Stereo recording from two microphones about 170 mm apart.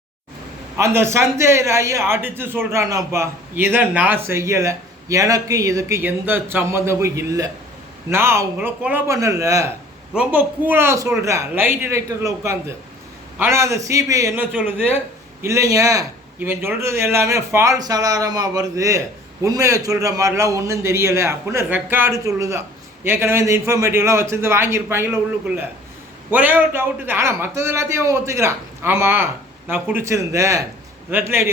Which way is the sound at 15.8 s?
20° right (ahead or behind).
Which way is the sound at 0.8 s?
15° right (ahead or behind).